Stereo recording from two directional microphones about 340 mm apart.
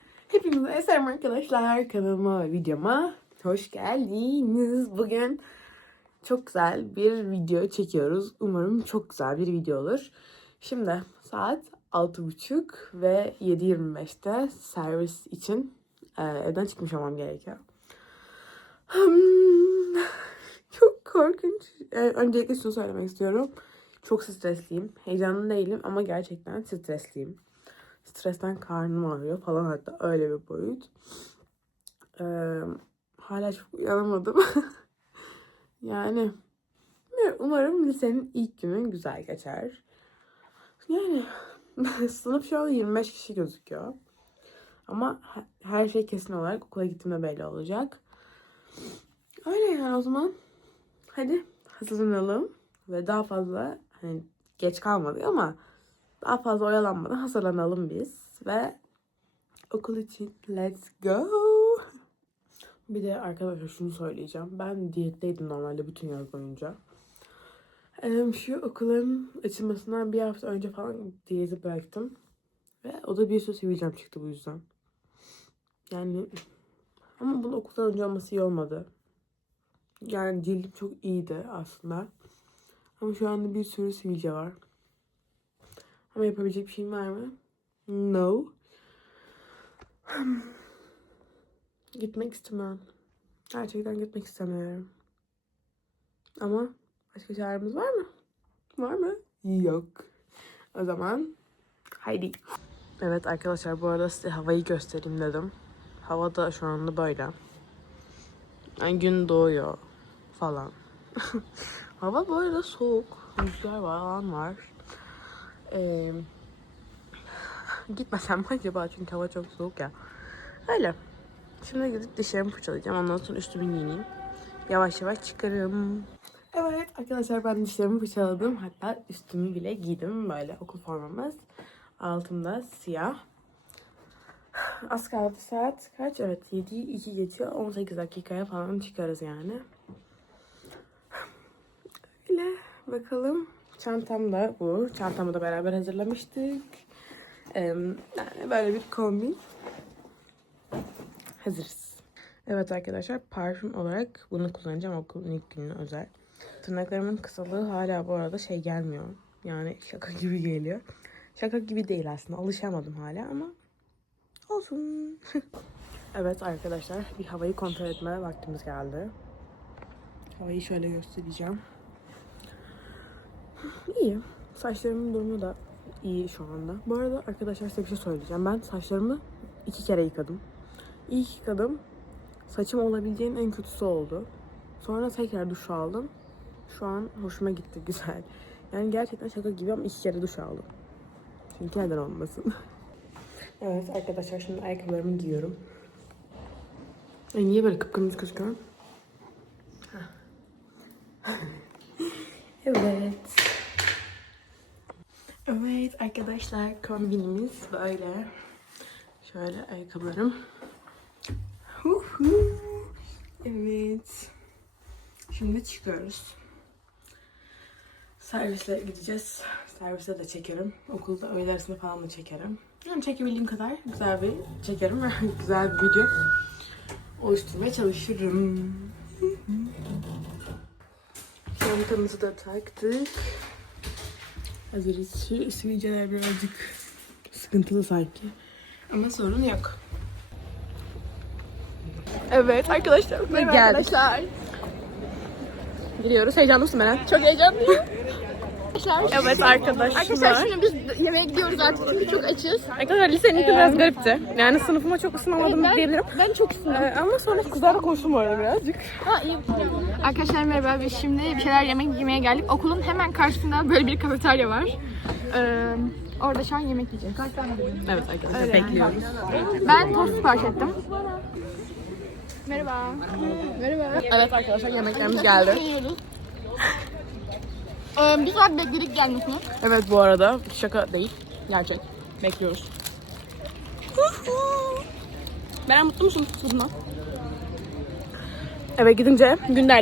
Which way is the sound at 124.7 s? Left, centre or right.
Centre.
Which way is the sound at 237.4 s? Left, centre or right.
Left.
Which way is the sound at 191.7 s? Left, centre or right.
Centre.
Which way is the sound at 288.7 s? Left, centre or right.
Centre.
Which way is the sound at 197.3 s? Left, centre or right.
Centre.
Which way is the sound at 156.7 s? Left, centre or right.
Centre.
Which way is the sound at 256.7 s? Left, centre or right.
Centre.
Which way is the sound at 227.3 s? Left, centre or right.
Left.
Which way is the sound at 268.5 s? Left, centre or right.
Left.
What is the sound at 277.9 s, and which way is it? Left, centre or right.
Speech, centre.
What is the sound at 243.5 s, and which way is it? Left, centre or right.
A woman's voice, centre.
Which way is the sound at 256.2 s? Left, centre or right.
Centre.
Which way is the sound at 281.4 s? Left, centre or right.
Centre.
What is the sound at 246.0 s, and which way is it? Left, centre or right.
A woman's voice, centre.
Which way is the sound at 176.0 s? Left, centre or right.
Centre.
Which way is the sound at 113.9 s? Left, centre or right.
Centre.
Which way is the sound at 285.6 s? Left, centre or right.
Centre.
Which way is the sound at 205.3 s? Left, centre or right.
Left.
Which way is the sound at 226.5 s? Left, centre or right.
Centre.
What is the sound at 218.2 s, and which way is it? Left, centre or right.
Speech, centre.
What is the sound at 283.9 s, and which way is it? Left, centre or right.
Speech, centre.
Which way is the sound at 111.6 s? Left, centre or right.
Centre.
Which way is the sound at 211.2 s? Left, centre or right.
Centre.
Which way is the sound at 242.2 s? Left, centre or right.
Centre.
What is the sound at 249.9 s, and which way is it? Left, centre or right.
A woman's voice, centre.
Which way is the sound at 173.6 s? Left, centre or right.
Centre.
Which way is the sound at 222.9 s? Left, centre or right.
Centre.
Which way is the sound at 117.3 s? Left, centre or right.
Centre.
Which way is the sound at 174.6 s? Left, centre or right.
Centre.